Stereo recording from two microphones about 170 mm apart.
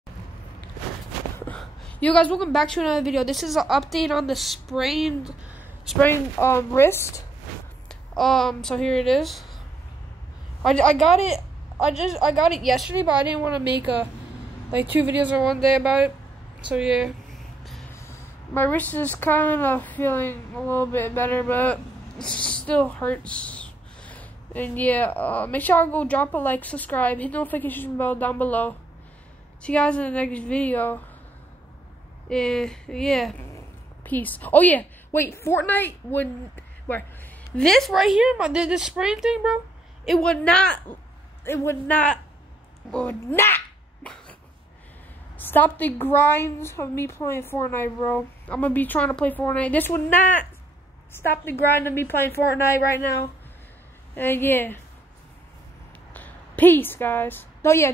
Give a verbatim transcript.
Yo guys, welcome back to another video. This is an update on the sprained sprained um wrist. Um so here it is. I, I got it I just I got it yesterday, but I didn't want to make a like two videos in one day about it. So yeah. My wrist is kind of feeling a little bit better, but it still hurts. And yeah, uh, make sure y'all go drop a like, subscribe, hit the notification bell down below. See you guys in the next video. And yeah, peace. Oh yeah, wait, Fortnite would where this right here, my this sprain thing, bro. It would not, it would not, would not stop the grinds of me playing Fortnite, bro. I'm gonna be trying to play Fortnite. This would not stop the grind of me playing Fortnite right now. And yeah, peace, guys. No, yeah.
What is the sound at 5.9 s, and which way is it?
A woman's voice, 10° left (ahead or behind).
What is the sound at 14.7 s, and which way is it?
A woman's voice, 10° right (ahead or behind).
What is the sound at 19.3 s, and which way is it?
A woman's voice, 10° left (ahead or behind).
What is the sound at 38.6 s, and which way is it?
A woman's voice, 5° right (ahead or behind).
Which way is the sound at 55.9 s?
10° left (ahead or behind).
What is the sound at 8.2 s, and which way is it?
A woman's voice, centre (ahead or behind).